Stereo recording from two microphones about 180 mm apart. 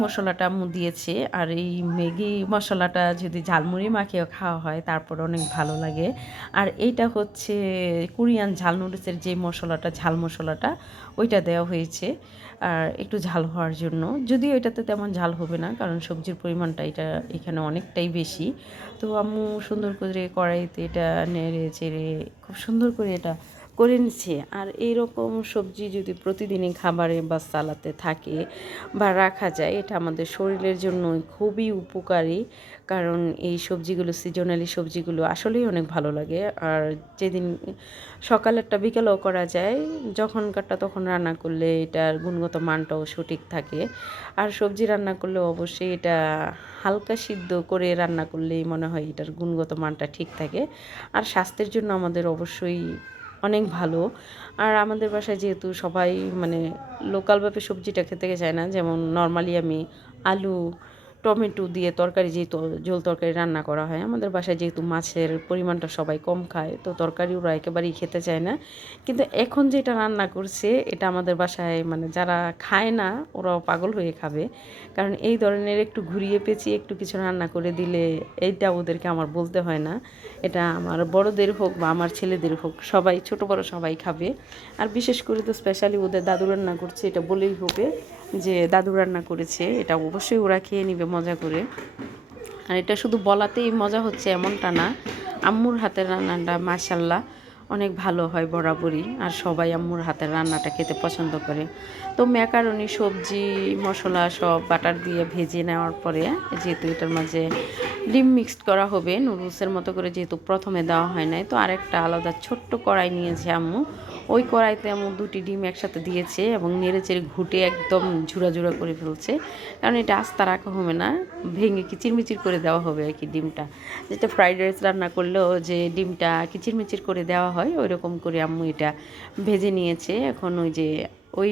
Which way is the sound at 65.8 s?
Centre (ahead or behind).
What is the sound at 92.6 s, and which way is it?
Speech, centre (ahead or behind).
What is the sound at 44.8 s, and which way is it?
A woman's voice, 5° left (ahead or behind).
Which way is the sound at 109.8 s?
Centre (ahead or behind).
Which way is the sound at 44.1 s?
5° left (ahead or behind).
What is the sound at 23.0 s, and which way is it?
Speech, 25° left (ahead or behind).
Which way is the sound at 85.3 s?
15° right (ahead or behind).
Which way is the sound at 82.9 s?
5° right (ahead or behind).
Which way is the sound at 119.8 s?
Centre (ahead or behind).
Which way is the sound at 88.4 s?
Centre (ahead or behind).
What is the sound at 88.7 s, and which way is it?
Speech, 15° right (ahead or behind).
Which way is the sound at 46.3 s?
5° right (ahead or behind).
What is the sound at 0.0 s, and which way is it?
A woman's voice, centre (ahead or behind).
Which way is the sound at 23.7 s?
10° right (ahead or behind).